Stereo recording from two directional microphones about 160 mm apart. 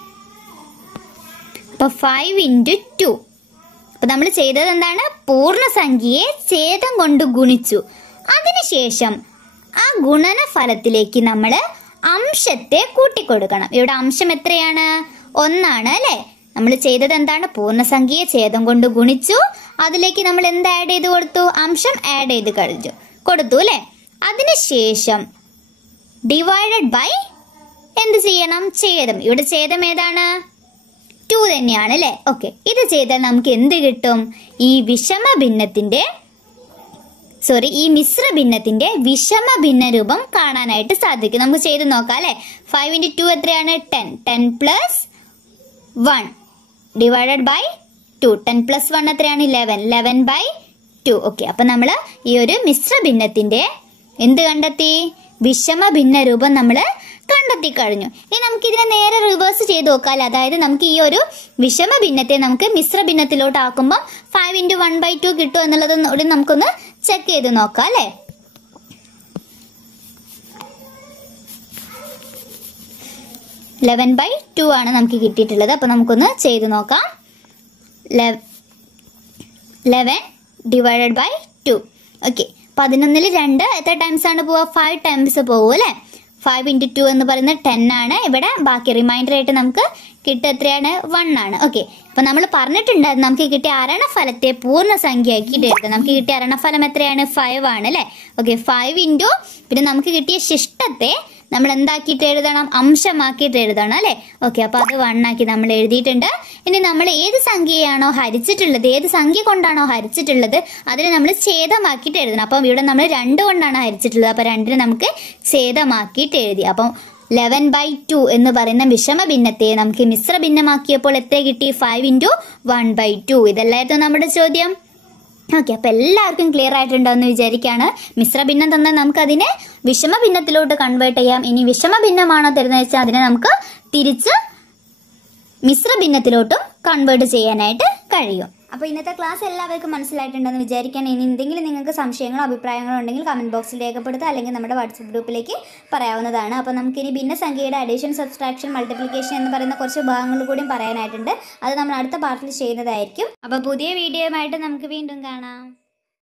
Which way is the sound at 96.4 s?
30° left (ahead or behind).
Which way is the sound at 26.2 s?
25° left (ahead or behind).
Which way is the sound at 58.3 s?
25° left (ahead or behind).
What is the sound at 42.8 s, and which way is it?
A child's voice, 55° left (ahead or behind).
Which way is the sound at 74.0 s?
50° left (ahead or behind).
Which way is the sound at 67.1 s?
20° left (ahead or behind).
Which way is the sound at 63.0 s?
25° left (ahead or behind).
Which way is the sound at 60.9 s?
55° left (ahead or behind).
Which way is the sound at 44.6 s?
50° left (ahead or behind).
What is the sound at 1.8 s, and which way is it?
A child's voice, 30° left (ahead or behind).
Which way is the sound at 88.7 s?
55° left (ahead or behind).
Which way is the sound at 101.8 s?
25° left (ahead or behind).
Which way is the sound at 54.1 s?
50° left (ahead or behind).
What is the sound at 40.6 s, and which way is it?
A child's voice, 55° left (ahead or behind).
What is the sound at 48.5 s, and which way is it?
A child's voice, 50° left (ahead or behind).